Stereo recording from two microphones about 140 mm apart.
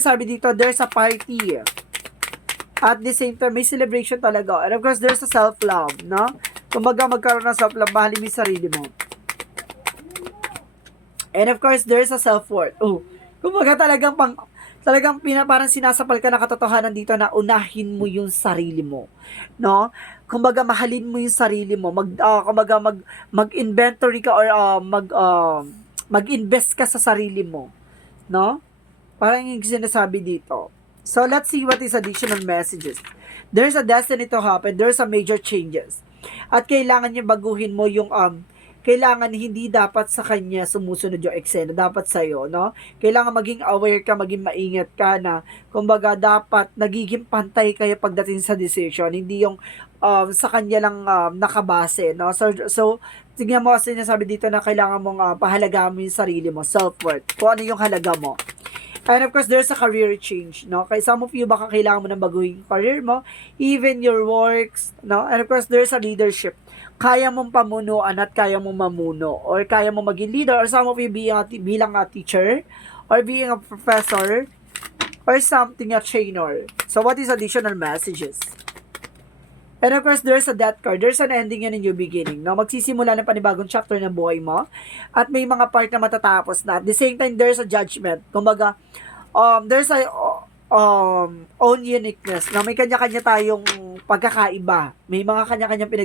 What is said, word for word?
Sabi dito, there's a party. At the same time, may celebration talaga. And of course, there's a self-love, no? Kumbaga, magkaroon ng self-love, mahalin mo yung sarili mo. And of course, there's a self-worth. Oh, kumbaga talagang pang, talagang pina, parang sinasapal ka na katotohanan dito na unahin mo yung sarili mo, no? Kumbaga, mahalin mo yung sarili mo. Mag, uh, kumbaga, mag, mag-inventory ka or uh, mag, uh, mag-invest ka sa sarili mo, no? Parang yung sinasabi dito. So, let's see what is additional messages. There's a destiny to happen. There's a major changes. At kailangan niya baguhin mo yung, um, kailangan hindi dapat sa kanya sumusunod yung eksena. Dapat sa'yo, no? Kailangan maging aware ka, maging maingat ka na, kumbaga, dapat nagiging pantay kayo pagdating sa decision. Hindi yung um, sa kanya lang um, nakabase, no? So, so tingnan mo kasi sinasabi dito na kailangan mong uh, pahalagaan mo yung sarili mo, self-worth. Kung ano yung halaga mo. And of course, there's a career change, no? Kaya some of you, baka kailangan mo nang baguhin yung career mo, even your works, no? And of course, there's a leadership. Kaya mong pamunuan at kaya mong mamuno, or kaya mong maging leader, or some of you being a, bilang a teacher, or being a professor, or something, a trainer. So, what is additional messages? And of course, there's a death card. There's an ending and a new beginning. No? Magsisimula ng panibagong chapter ng buhay mo. At may mga part na matatapos na. At the same time, there's a judgment. Kumbaga, um, there's a um, own uniqueness. No? May kanya-kanya tayong pagkakaiba. May mga kanya-kanya pinag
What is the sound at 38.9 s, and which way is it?
A woman's voice, 50° right (ahead or behind).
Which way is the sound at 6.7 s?
25° right (ahead or behind).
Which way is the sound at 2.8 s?
30° right (ahead or behind).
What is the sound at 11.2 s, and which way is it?
A woman's voice, 45° right (ahead or behind).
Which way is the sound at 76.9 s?
25° right (ahead or behind).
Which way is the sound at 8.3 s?
15° right (ahead or behind).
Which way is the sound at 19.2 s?
30° right (ahead or behind).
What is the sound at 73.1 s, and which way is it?
Speech, 30° right (ahead or behind).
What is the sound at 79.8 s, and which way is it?
Speech, 35° right (ahead or behind).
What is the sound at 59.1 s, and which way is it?
Speech, 40° right (ahead or behind).